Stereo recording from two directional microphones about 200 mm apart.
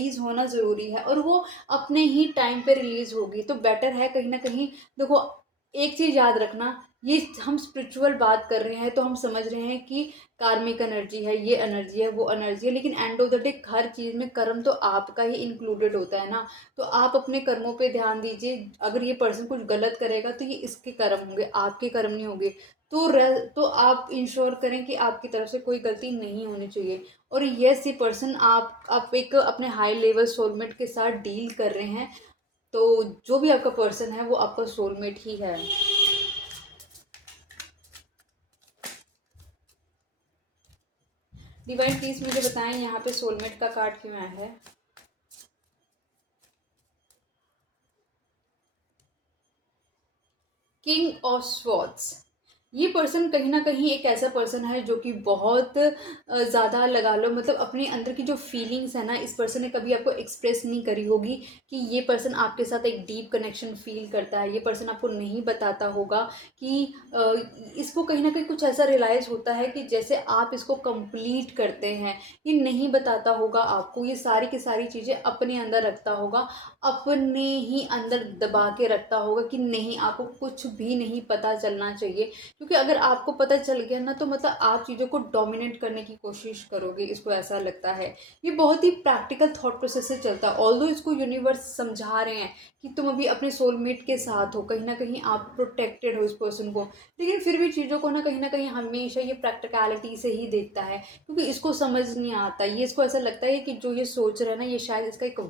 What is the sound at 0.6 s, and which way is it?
Speech, 40° right (ahead or behind).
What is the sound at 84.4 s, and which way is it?
A woman's voice, 30° right (ahead or behind).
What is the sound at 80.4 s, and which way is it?
A woman's voice, 35° right (ahead or behind).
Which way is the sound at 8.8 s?
30° right (ahead or behind).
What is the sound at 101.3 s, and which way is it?
A woman's voice, 30° right (ahead or behind).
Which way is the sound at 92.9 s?
30° right (ahead or behind).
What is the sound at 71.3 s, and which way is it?
A woman's voice, 35° right (ahead or behind).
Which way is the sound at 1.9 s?
20° right (ahead or behind).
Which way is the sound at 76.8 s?
30° right (ahead or behind).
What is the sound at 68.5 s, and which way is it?
A woman's voice, 20° right (ahead or behind).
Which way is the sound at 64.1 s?
35° right (ahead or behind).